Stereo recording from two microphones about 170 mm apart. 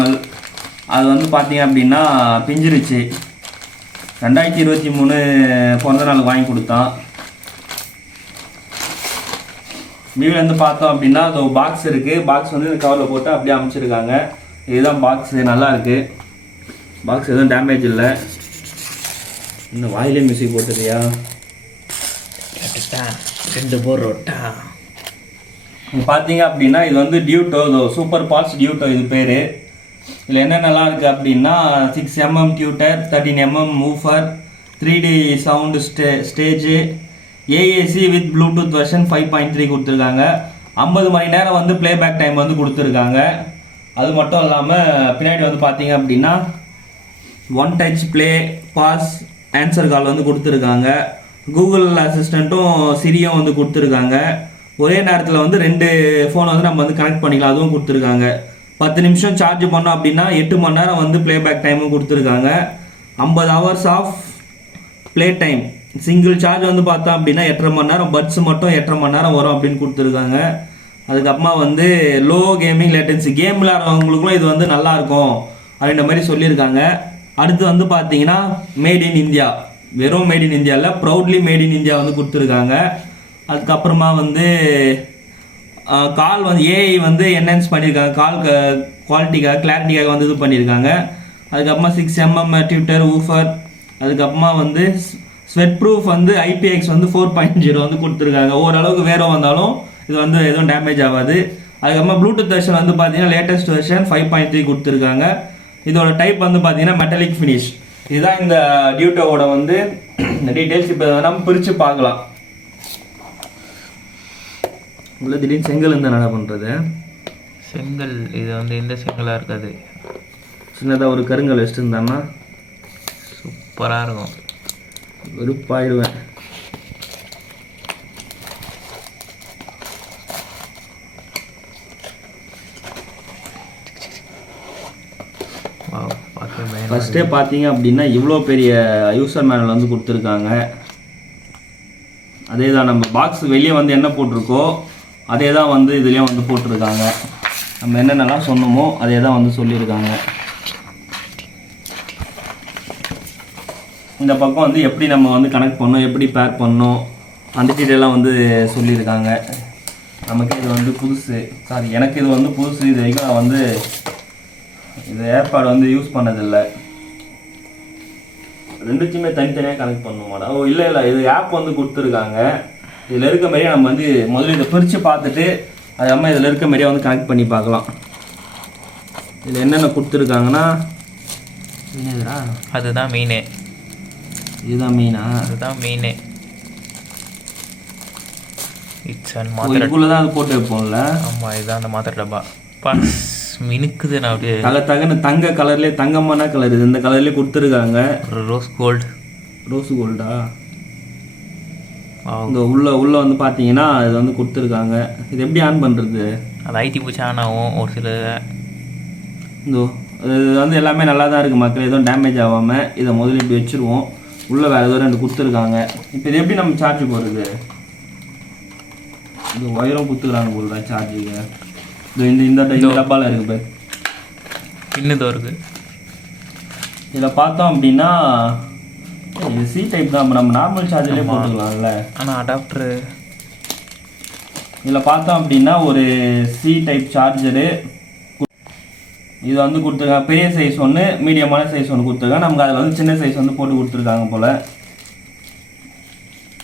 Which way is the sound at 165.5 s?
5° right (ahead or behind).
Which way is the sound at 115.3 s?
10° left (ahead or behind).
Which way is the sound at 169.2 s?
5° left (ahead or behind).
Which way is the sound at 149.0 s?
10° right (ahead or behind).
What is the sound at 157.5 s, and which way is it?
A man's voice, 5° left (ahead or behind).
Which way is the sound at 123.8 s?
Centre (ahead or behind).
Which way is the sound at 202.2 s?
5° left (ahead or behind).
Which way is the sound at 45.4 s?
55° left (ahead or behind).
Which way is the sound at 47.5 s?
55° left (ahead or behind).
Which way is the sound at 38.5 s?
60° left (ahead or behind).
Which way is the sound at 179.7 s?
5° right (ahead or behind).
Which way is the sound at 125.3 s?
5° left (ahead or behind).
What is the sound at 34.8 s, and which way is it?
A man's voice, 60° left (ahead or behind).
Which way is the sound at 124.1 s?
15° left (ahead or behind).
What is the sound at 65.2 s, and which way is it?
A man's voice, 65° left (ahead or behind).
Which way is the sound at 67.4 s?
65° left (ahead or behind).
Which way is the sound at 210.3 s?
5° right (ahead or behind).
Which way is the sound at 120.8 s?
10° left (ahead or behind).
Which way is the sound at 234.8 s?
25° left (ahead or behind).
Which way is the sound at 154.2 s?
5° left (ahead or behind).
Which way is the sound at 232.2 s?
5° left (ahead or behind).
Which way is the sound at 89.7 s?
70° left (ahead or behind).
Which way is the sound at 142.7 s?
5° left (ahead or behind).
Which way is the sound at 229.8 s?
25° left (ahead or behind).